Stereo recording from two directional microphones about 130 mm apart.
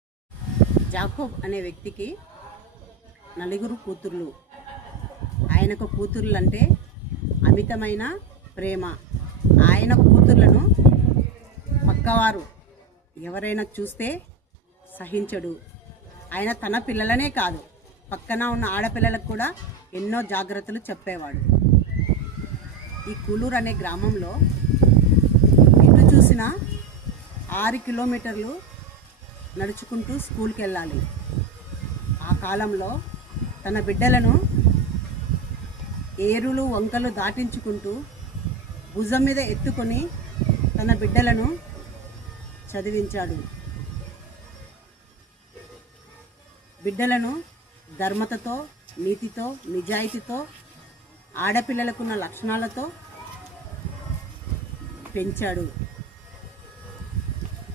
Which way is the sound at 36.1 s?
15° left (ahead or behind).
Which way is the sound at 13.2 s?
15° left (ahead or behind).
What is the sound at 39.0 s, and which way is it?
Speech, 20° left (ahead or behind).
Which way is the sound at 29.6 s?
15° left (ahead or behind).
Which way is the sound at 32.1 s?
15° left (ahead or behind).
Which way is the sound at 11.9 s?
10° left (ahead or behind).